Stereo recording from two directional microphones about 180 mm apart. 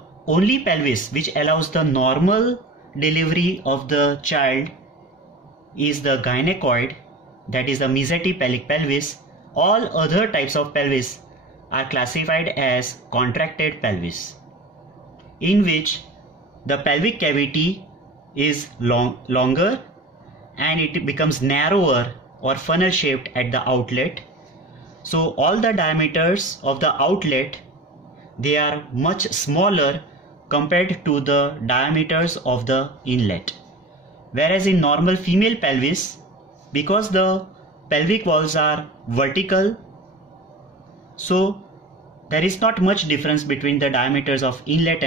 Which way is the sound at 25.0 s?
45° left (ahead or behind).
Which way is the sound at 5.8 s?
50° left (ahead or behind).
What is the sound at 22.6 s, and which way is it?
Speech, 45° left (ahead or behind).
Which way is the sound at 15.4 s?
45° left (ahead or behind).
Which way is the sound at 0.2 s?
45° left (ahead or behind).